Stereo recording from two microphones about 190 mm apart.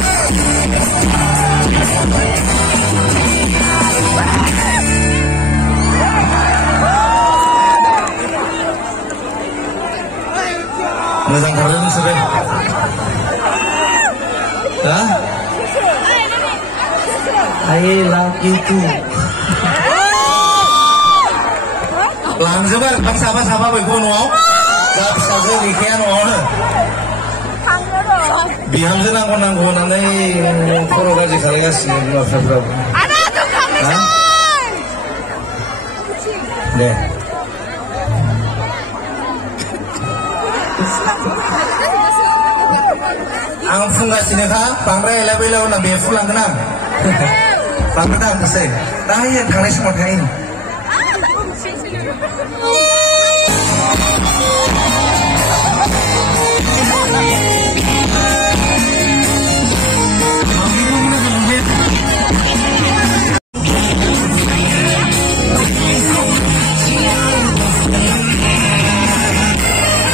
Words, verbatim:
मोजां खारदों नोंसोरो हा I love you too लांजोबो ओंखाम साफा साफा बयखौबो न'आव दा फिसाजो लेखाया न'आवनो बिहामजो नांगौ नांगौ होननानै खर' गाज्रि खालायगासिनो बिमा बिफाफ्राबो दे आं फुंगासिनोखा बांद्राय एला बेला होनना बेफुलांगोन आं लांगोन आं दसे दाहाय थांनाय समाव थायो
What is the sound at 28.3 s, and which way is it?
A man's voice, 25° left (ahead or behind).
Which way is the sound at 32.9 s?
Centre (ahead or behind).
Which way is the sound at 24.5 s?
15° left (ahead or behind).